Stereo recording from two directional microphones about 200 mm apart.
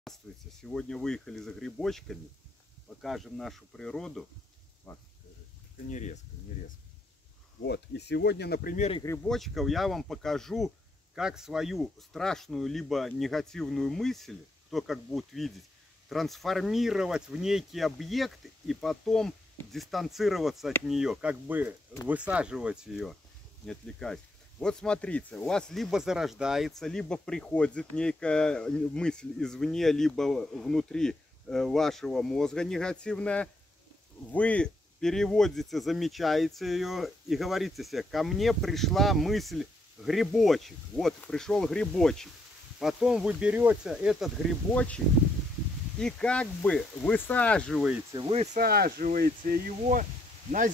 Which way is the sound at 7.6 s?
55° left (ahead or behind).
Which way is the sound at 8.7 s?
35° left (ahead or behind).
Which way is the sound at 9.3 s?
Centre (ahead or behind).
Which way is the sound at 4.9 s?
15° left (ahead or behind).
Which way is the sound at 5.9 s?
35° left (ahead or behind).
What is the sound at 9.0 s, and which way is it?
Speech, 15° left (ahead or behind).